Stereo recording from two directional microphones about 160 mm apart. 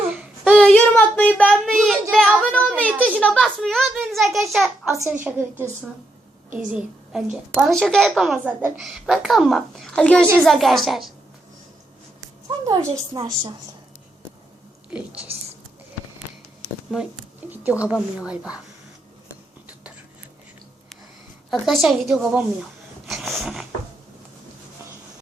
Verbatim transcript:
Ee, yorum atmayı, beğenmeyi ve abone olmayı tuşuna basmayı unutmayınız arkadaşlar. Asya'nın şaka videosunu izleyin bence. Bana şaka yapamaz zaten. Ben kanmam. Hadi görüşürüz arkadaşlar. Sen göreceksin Erşan. Göreceğiz. Ama video kapanmıyor galiba. Arkadaşlar video kapanmıyor.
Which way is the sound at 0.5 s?
5° left (ahead or behind).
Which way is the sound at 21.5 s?
Centre (ahead or behind).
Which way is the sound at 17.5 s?
10° right (ahead or behind).